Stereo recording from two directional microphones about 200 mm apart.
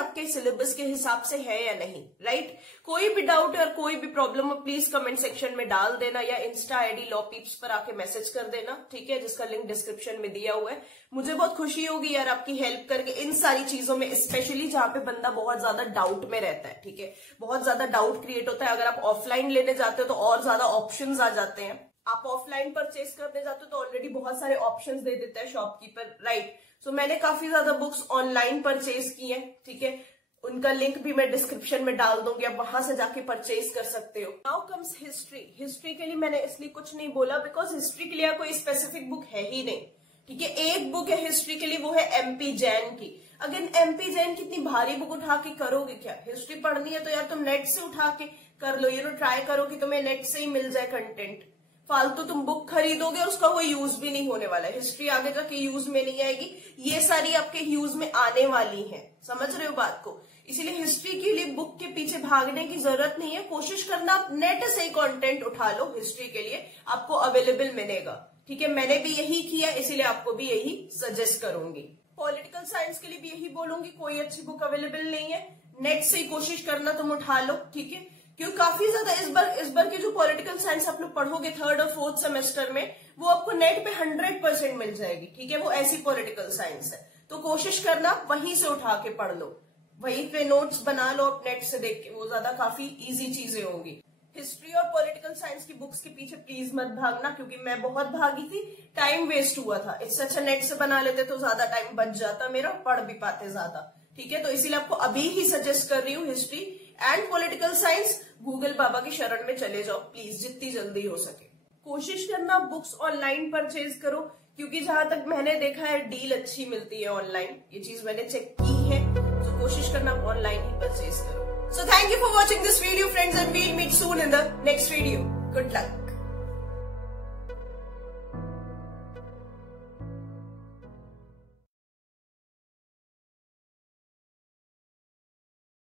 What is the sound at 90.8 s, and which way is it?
A woman's voice, 5° left (ahead or behind).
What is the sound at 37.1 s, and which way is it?
A woman's voice, 5° right (ahead or behind).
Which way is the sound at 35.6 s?
5° left (ahead or behind).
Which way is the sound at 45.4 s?
5° left (ahead or behind).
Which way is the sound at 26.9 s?
10° left (ahead or behind).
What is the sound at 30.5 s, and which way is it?
A woman's voice, 10° left (ahead or behind).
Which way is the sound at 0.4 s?
Centre (ahead or behind).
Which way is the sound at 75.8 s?
5° left (ahead or behind).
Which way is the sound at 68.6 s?
5° left (ahead or behind).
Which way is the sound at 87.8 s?
10° left (ahead or behind).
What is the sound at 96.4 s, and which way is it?
A woman's voice, 10° left (ahead or behind).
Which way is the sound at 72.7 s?
5° left (ahead or behind).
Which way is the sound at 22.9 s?
5° left (ahead or behind).